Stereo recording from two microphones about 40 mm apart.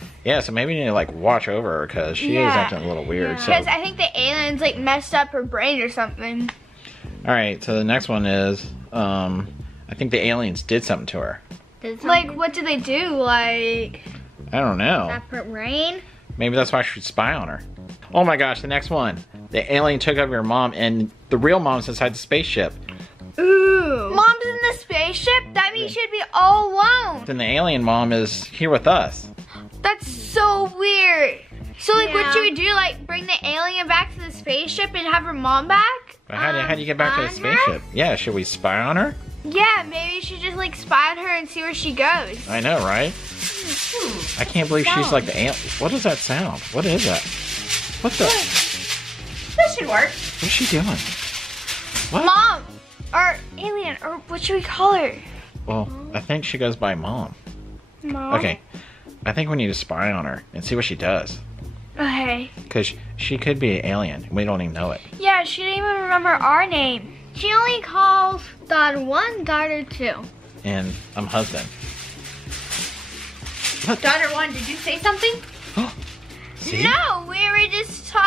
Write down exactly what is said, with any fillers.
Yeah, so maybe you need to like watch over her because she yeah. is acting a little weird. Because yeah. so. I think the aliens like messed up her brain or something. All right, so the next one is, um, I think the aliens did something to her. Did like, what did they do? Like, I don't know. That her brain? Maybe that's why I should spy on her. Oh my gosh, the next one. The alien took over your mom and the real mom's inside the spaceship. Ooh. Mom's in the spaceship? That means she'd be all alone. Then the alien mom is here with us. That's so weird. So like, yeah. what should we do? Like, bring the alien back to the spaceship and have her mom back? But how, um, do, how do you get back to the spaceship? Her? Yeah, should we spy on her? Yeah, maybe you should just like spy on her and see where she goes. I know, right? I can't believe sound. she's like the alien. What is that sound? What is that? What the? This should work. What is she doing? What? Mom, or alien, or what should we call her? Well, I think she goes by Mom. Mom? Okay, I think we need to spy on her and see what she does. Okay. Because she could be an alien. We don't even know it. Yeah, she didn't even remember our name. She only calls daughter one, daughter two. And I'm husband. What? Daughter one, did you say something? See? No, we were just talking.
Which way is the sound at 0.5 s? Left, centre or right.
Centre.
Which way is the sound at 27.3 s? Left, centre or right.
Centre.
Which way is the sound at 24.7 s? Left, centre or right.
Centre.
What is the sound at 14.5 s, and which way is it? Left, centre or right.
Speech, left.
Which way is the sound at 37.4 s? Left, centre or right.
Centre.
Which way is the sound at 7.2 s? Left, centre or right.
Left.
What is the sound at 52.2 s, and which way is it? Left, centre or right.
A woman's voice, right.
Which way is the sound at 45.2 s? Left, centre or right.
Centre.